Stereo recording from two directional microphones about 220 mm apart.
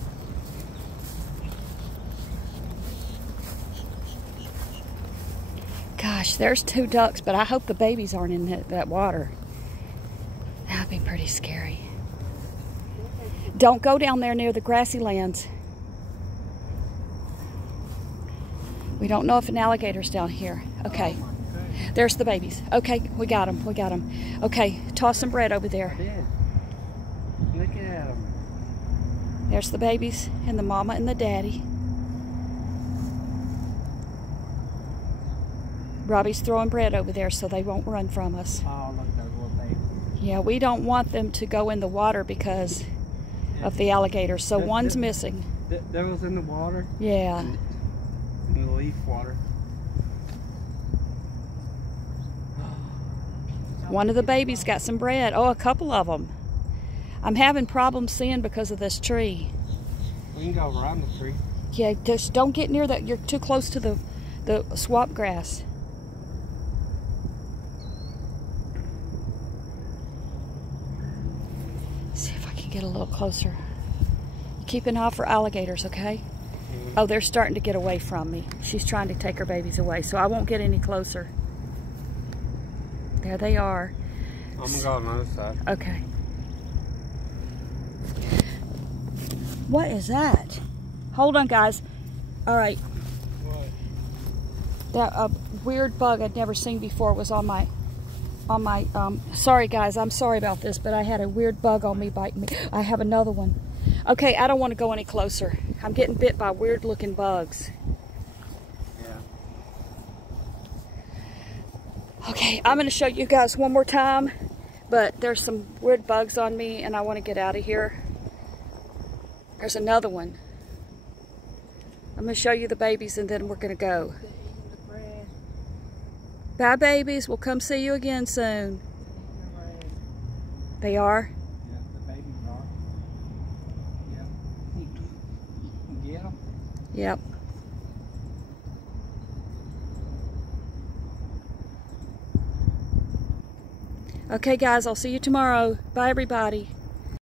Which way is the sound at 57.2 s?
Centre (ahead or behind).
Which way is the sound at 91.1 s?
25° right (ahead or behind).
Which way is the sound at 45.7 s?
45° left (ahead or behind).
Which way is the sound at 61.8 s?
5° left (ahead or behind).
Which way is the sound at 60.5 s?
30° left (ahead or behind).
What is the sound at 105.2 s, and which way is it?
Speech, centre (ahead or behind).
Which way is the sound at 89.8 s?
25° right (ahead or behind).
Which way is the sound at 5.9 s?
5° right (ahead or behind).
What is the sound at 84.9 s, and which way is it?
Speech, 25° left (ahead or behind).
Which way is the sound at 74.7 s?
Centre (ahead or behind).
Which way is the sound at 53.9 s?
Centre (ahead or behind).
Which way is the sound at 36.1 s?
Centre (ahead or behind).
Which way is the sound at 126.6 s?
Centre (ahead or behind).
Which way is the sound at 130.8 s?
10° left (ahead or behind).